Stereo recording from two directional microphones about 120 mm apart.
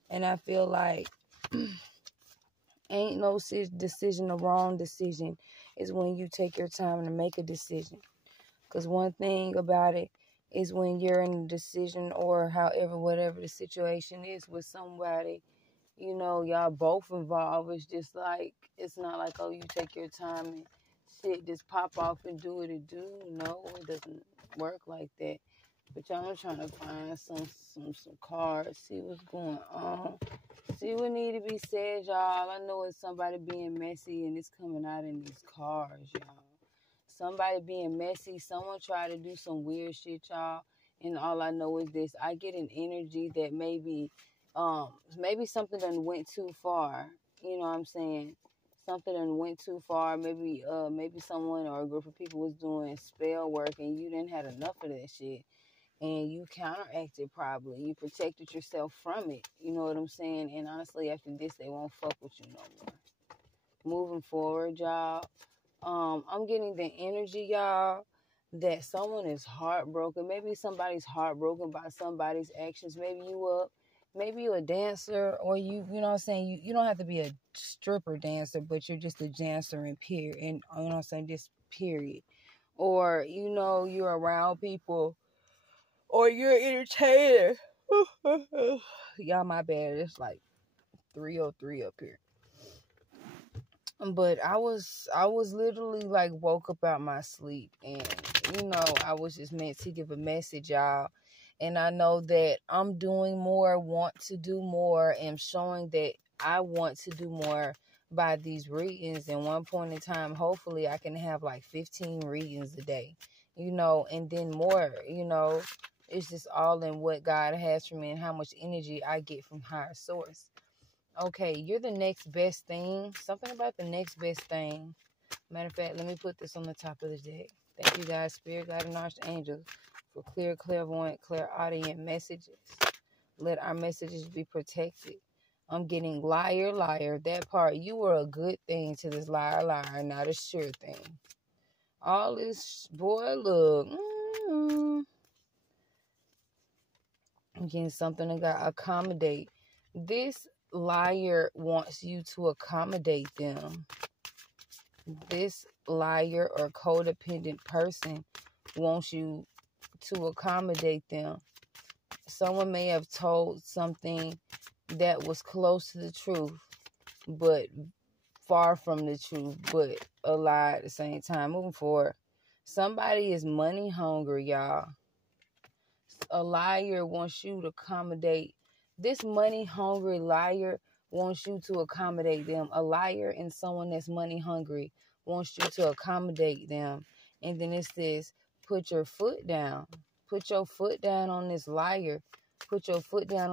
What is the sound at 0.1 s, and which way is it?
Speech, 45° right (ahead or behind).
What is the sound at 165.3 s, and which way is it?
Speech, 30° right (ahead or behind).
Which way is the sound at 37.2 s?
10° left (ahead or behind).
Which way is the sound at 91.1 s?
50° right (ahead or behind).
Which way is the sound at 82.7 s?
Centre (ahead or behind).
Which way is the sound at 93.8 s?
30° right (ahead or behind).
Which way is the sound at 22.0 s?
15° right (ahead or behind).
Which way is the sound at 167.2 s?
30° right (ahead or behind).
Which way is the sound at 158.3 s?
5° right (ahead or behind).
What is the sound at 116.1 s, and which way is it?
Speech, 30° right (ahead or behind).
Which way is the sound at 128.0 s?
30° right (ahead or behind).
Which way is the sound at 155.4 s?
30° right (ahead or behind).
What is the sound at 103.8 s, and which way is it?
Speech, 25° right (ahead or behind).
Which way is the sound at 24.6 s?
5° right (ahead or behind).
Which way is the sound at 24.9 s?
5° left (ahead or behind).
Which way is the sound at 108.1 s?
30° right (ahead or behind).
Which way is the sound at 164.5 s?
15° right (ahead or behind).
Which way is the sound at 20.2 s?
10° right (ahead or behind).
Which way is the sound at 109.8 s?
30° right (ahead or behind).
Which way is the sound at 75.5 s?
35° right (ahead or behind).